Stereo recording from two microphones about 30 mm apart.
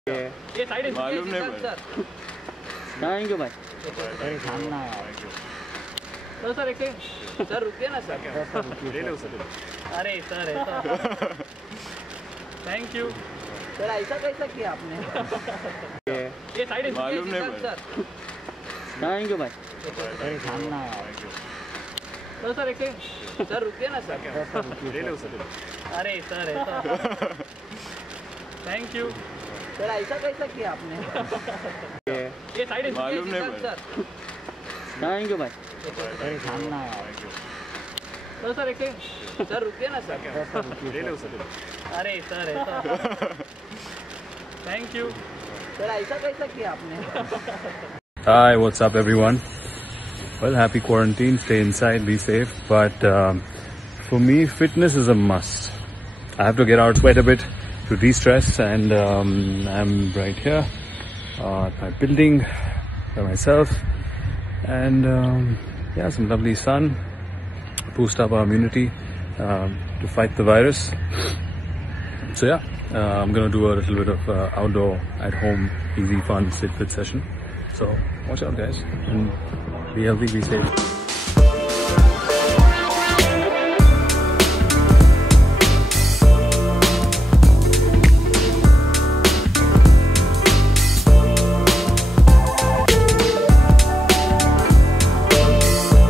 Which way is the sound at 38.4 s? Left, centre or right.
Right.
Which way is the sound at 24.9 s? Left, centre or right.
Centre.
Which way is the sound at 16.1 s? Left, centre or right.
Left.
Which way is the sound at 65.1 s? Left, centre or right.
Left.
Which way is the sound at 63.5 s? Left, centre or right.
Centre.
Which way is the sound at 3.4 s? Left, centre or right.
Right.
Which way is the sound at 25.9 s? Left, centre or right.
Right.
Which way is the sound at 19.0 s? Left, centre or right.
Left.